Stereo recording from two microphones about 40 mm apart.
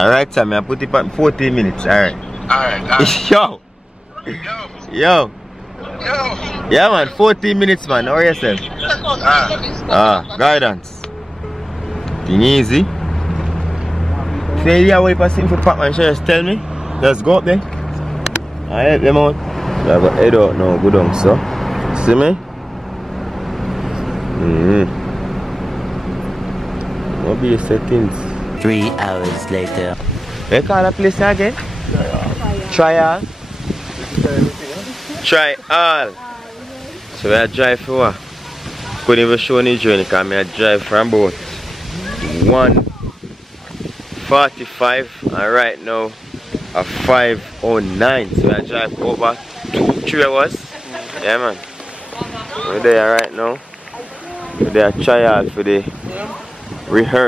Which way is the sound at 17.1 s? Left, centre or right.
Centre.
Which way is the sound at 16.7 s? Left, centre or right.
Right.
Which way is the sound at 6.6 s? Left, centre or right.
Centre.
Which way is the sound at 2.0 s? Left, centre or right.
Left.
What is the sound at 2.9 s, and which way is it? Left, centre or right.
Speech, centre.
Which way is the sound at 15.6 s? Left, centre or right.
Centre.